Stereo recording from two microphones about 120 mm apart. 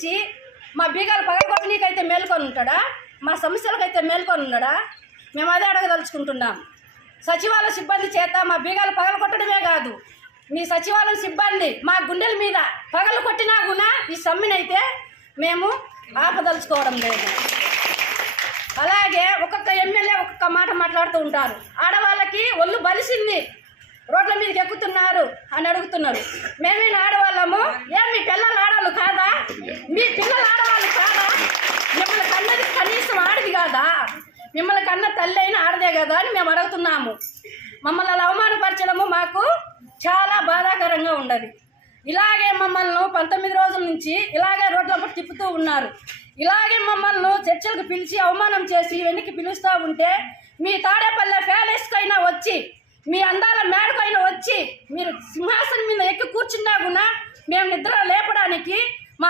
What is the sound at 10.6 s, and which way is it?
A woman's voice, 65° left (ahead or behind).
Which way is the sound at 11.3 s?
20° left (ahead or behind).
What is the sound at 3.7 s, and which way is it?
A woman's voice, 25° left (ahead or behind).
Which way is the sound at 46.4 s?
50° left (ahead or behind).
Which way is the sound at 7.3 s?
25° left (ahead or behind).